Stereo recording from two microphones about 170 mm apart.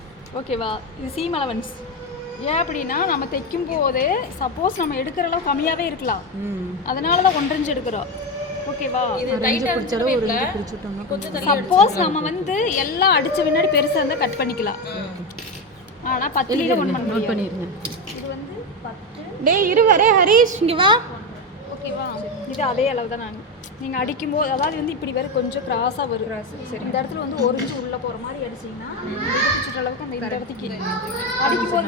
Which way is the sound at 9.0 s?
55° left (ahead or behind).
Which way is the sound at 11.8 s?
40° left (ahead or behind).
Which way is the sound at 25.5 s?
90° left.